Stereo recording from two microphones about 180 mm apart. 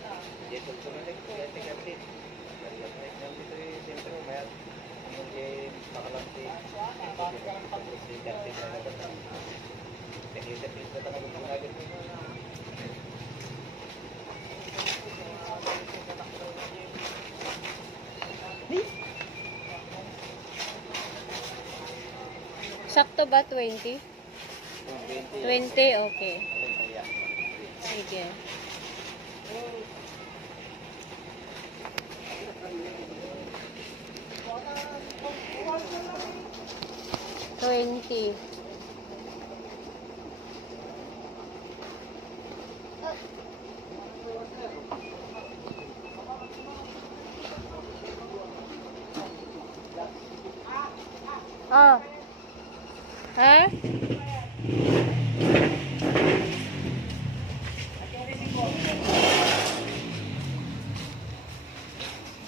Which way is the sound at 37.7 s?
75° left (ahead or behind).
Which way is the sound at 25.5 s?
75° left (ahead or behind).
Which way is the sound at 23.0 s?
55° left (ahead or behind).